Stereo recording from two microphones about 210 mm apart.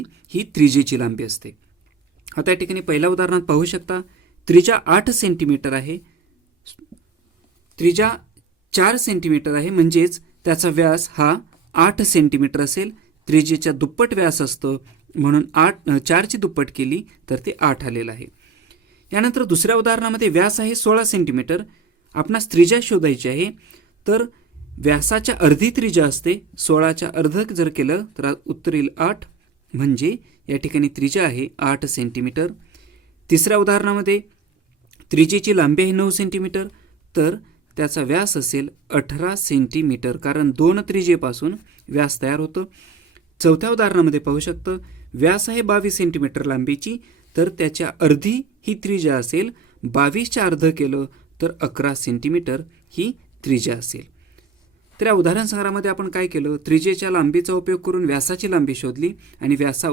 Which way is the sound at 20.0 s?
50° right (ahead or behind).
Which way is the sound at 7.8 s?
50° right (ahead or behind).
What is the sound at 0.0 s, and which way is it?
A woman's voice, 55° right (ahead or behind).